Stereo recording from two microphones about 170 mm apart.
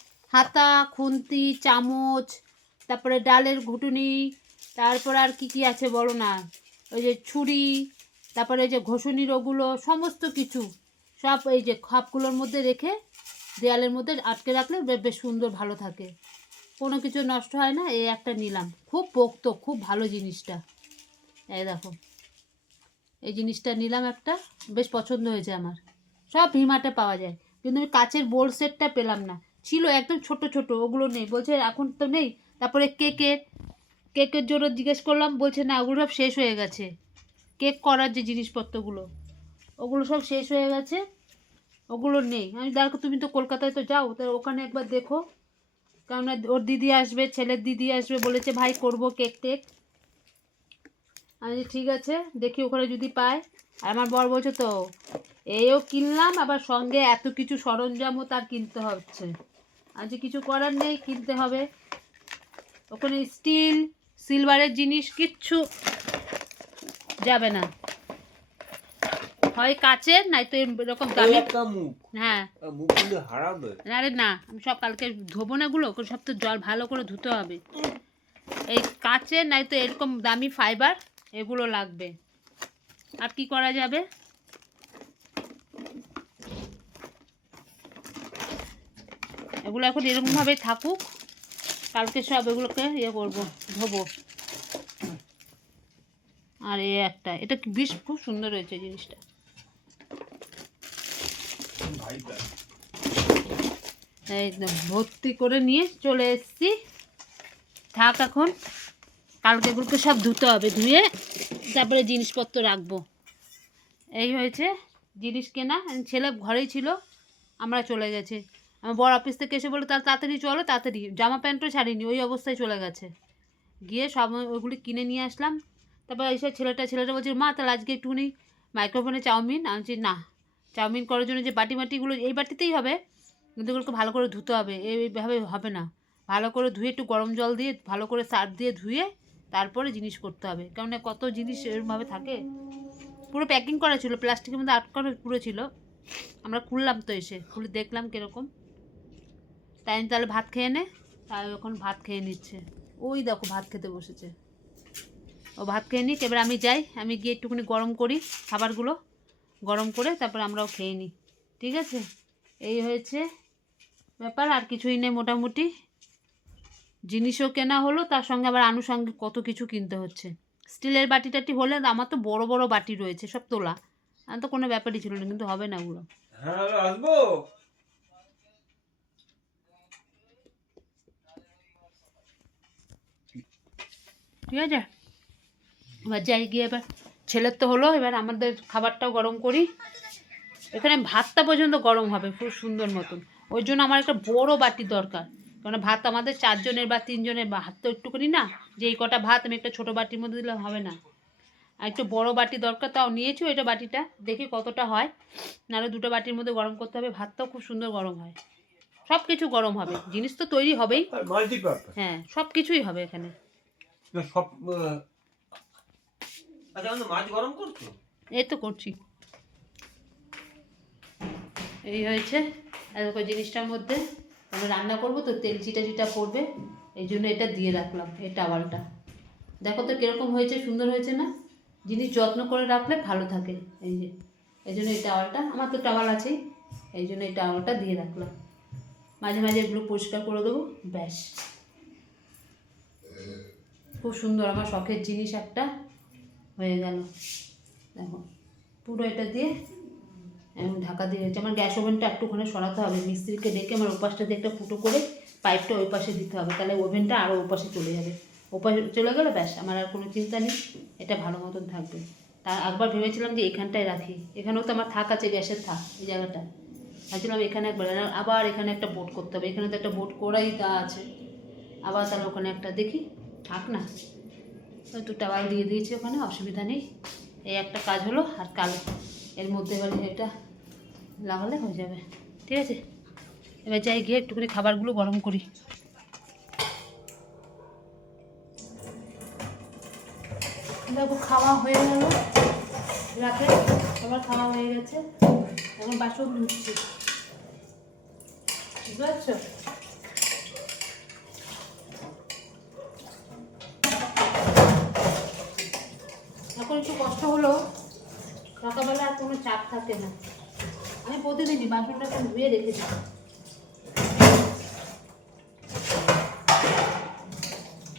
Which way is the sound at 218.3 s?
5° right (ahead or behind).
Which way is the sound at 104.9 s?
20° left (ahead or behind).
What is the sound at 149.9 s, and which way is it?
Speech, centre (ahead or behind).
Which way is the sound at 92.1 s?
10° right (ahead or behind).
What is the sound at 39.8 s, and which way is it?
Speech, 15° right (ahead or behind).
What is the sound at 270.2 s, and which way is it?
Speech, 25° left (ahead or behind).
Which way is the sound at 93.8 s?
30° right (ahead or behind).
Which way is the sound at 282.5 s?
5° right (ahead or behind).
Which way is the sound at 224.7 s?
20° left (ahead or behind).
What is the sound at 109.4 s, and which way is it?
Speech, 10° right (ahead or behind).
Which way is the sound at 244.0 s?
15° left (ahead or behind).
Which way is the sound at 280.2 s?
25° left (ahead or behind).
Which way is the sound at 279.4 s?
15° left (ahead or behind).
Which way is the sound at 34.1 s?
5° right (ahead or behind).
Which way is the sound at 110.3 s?
35° right (ahead or behind).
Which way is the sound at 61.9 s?
5° right (ahead or behind).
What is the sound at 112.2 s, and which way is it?
Speech, 40° right (ahead or behind).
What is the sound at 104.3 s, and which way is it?
Speech, 10° left (ahead or behind).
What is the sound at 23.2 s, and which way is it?
Speech, 25° left (ahead or behind).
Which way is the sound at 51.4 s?
10° left (ahead or behind).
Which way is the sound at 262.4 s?
5° left (ahead or behind).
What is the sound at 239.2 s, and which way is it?
A woman's voice, 15° left (ahead or behind).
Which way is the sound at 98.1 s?
10° left (ahead or behind).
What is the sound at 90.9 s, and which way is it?
Crumpling, 30° right (ahead or behind).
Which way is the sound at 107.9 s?
10° left (ahead or behind).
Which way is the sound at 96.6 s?
10° right (ahead or behind).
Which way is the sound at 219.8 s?
Centre (ahead or behind).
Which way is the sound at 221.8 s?
Centre (ahead or behind).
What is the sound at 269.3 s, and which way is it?
Speech, centre (ahead or behind).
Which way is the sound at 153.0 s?
20° left (ahead or behind).